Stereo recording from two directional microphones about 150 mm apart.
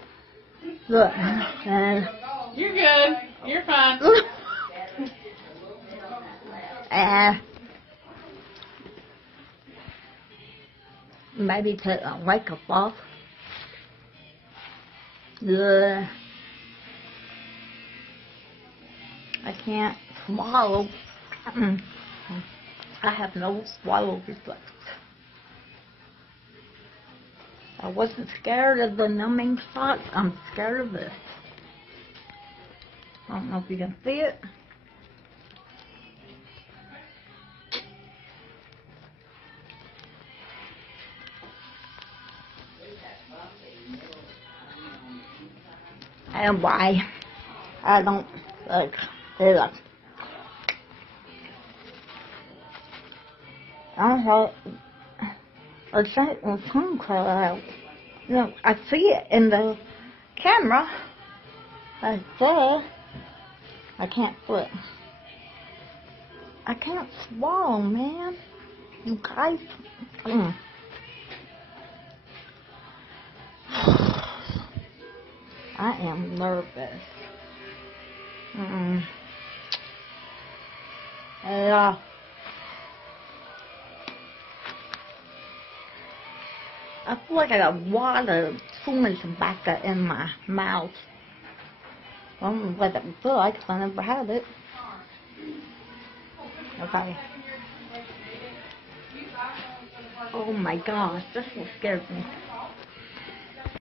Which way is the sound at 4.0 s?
35° right (ahead or behind).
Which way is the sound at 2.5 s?
40° right (ahead or behind).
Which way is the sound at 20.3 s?
20° right (ahead or behind).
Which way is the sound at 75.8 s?
20° right (ahead or behind).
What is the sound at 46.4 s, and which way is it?
A woman's voice, centre (ahead or behind).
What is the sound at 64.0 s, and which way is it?
Speech, 30° right (ahead or behind).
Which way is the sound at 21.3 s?
20° right (ahead or behind).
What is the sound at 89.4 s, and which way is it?
A woman's voice, 20° right (ahead or behind).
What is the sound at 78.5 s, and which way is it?
Speech, 20° right (ahead or behind).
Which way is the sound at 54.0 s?
20° right (ahead or behind).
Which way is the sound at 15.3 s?
25° right (ahead or behind).